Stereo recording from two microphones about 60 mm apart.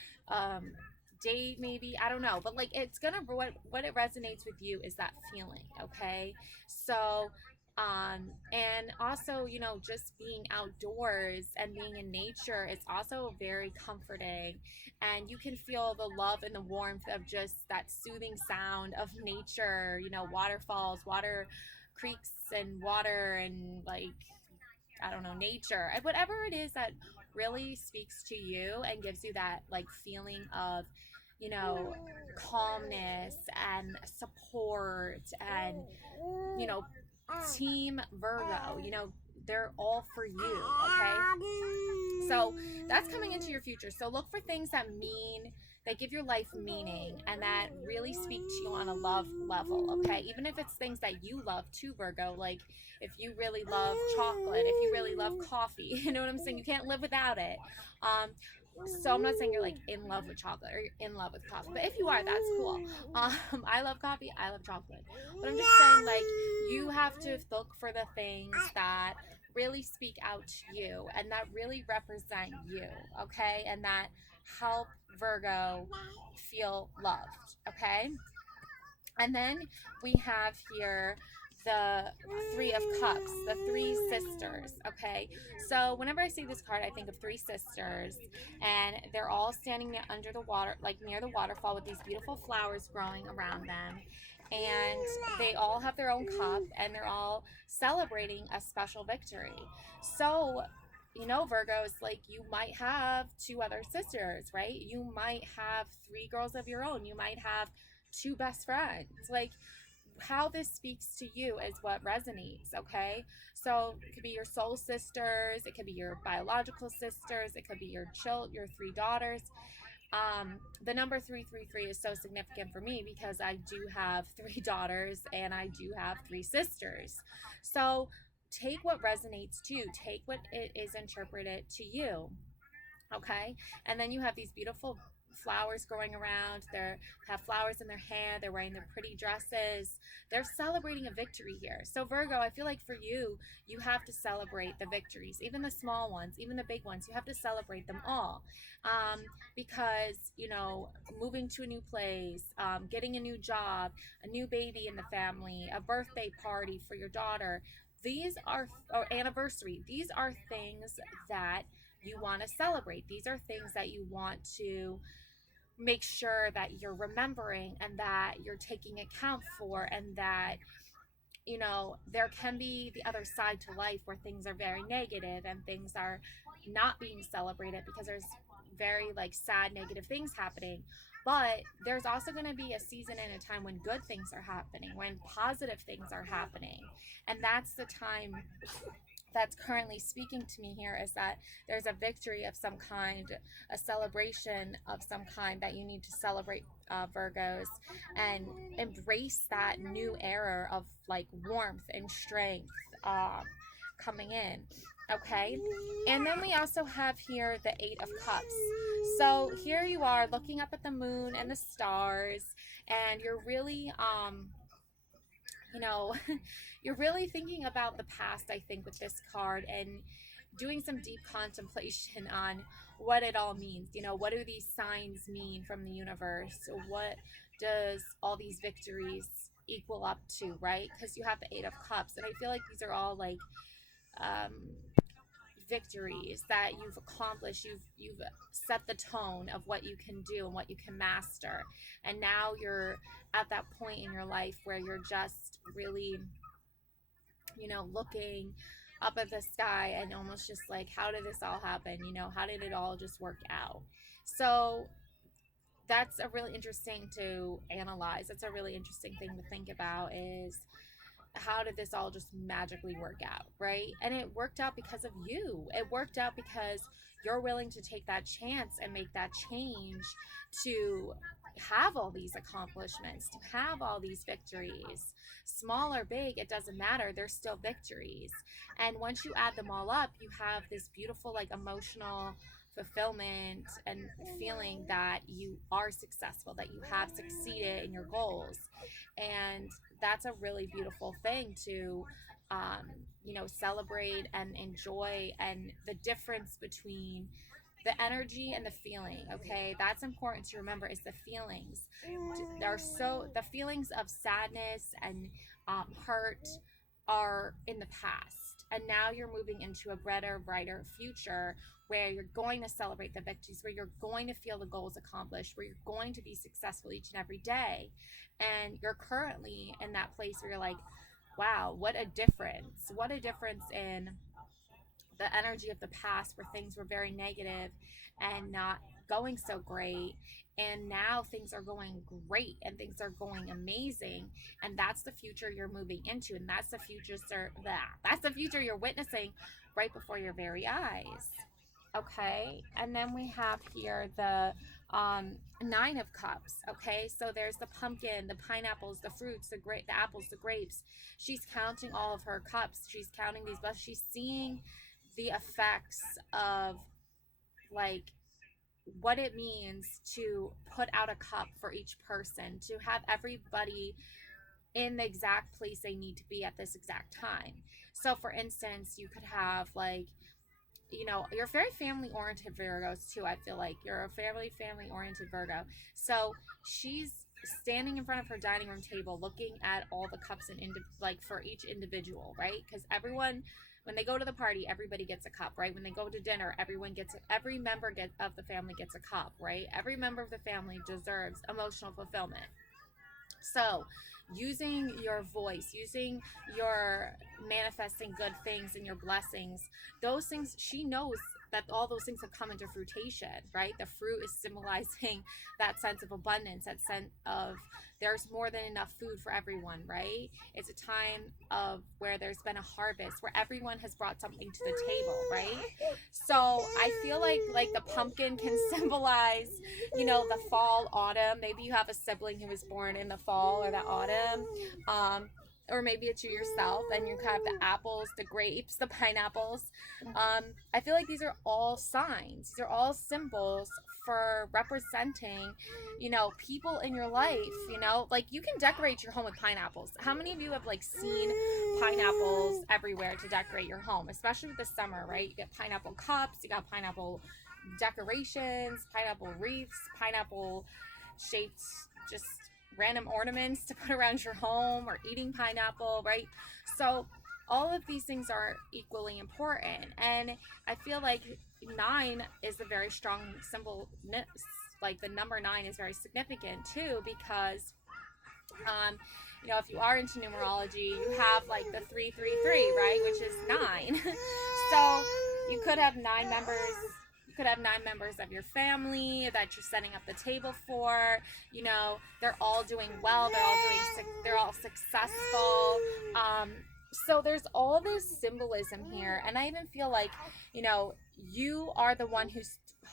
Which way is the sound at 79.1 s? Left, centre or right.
Left.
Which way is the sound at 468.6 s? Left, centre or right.
Left.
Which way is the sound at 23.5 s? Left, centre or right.
Left.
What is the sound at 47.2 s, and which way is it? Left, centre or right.
Speech, left.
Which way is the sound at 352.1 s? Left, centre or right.
Left.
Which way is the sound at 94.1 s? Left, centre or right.
Left.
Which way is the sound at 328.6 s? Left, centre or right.
Left.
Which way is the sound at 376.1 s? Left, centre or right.
Left.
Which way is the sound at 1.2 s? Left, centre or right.
Left.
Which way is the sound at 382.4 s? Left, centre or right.
Left.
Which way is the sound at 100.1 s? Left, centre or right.
Left.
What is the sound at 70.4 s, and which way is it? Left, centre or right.
A woman's voice, left.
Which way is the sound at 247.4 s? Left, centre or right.
Left.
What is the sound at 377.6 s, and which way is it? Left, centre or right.
Speech, left.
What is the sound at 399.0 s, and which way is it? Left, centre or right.
Speech, left.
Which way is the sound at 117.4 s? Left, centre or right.
Left.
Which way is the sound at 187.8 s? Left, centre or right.
Left.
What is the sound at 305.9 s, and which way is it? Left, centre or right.
Speech, left.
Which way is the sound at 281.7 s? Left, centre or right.
Left.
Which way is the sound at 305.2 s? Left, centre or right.
Left.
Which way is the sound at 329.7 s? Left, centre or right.
Left.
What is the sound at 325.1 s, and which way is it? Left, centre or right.
Speech, left.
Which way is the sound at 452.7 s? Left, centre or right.
Left.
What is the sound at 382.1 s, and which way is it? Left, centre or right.
Speech, left.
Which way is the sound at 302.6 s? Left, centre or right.
Left.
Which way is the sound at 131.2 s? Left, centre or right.
Left.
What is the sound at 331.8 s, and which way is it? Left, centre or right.
A woman's voice, left.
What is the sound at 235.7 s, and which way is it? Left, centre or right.
A woman's voice, left.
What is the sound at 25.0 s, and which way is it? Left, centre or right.
A woman's voice, left.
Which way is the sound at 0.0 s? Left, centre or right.
Left.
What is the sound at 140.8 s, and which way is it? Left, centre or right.
Speech, left.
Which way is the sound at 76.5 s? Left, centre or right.
Left.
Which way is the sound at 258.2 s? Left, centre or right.
Left.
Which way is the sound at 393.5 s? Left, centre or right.
Left.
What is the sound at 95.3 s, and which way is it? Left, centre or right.
A woman's voice, left.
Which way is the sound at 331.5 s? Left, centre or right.
Left.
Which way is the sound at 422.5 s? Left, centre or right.
Left.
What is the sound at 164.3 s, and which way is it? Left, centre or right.
A woman's voice, left.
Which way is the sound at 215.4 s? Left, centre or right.
Left.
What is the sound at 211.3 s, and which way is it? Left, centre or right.
A woman's voice, left.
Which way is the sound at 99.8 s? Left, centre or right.
Left.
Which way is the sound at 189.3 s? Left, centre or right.
Left.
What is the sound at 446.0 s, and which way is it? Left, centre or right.
A woman's voice, left.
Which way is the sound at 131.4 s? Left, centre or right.
Left.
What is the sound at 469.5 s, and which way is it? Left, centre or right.
A woman's voice, left.